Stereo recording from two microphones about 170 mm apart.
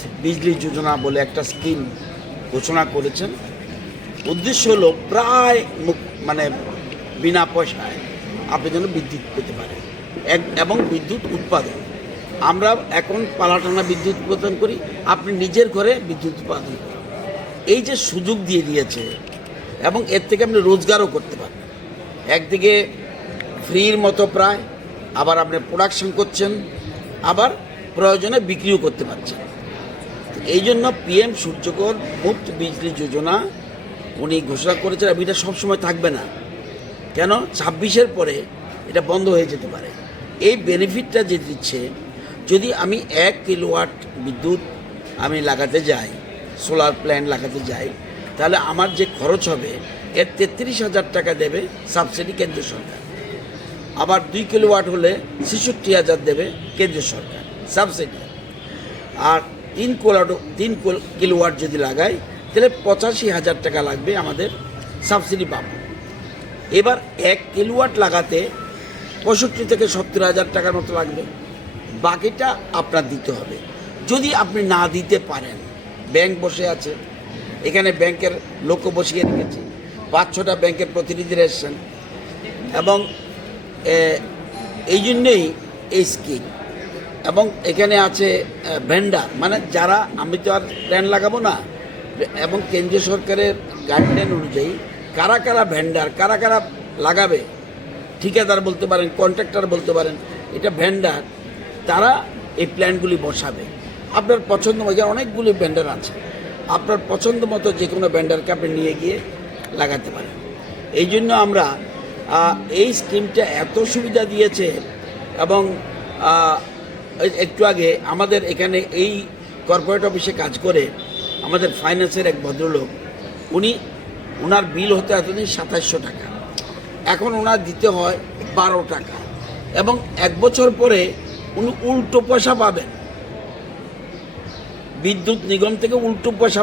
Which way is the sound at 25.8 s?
5° right (ahead or behind).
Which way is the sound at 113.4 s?
30° right (ahead or behind).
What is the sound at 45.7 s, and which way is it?
A man's voice, 5° right (ahead or behind).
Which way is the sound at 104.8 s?
30° right (ahead or behind).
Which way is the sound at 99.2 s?
30° right (ahead or behind).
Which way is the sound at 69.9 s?
30° right (ahead or behind).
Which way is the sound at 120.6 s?
10° right (ahead or behind).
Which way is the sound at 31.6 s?
30° right (ahead or behind).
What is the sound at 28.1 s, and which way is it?
Speech, 5° right (ahead or behind).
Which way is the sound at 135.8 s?
10° right (ahead or behind).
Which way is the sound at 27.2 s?
30° right (ahead or behind).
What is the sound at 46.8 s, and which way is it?
A man's voice, 30° right (ahead or behind).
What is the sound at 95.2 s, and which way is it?
A man's voice, 35° right (ahead or behind).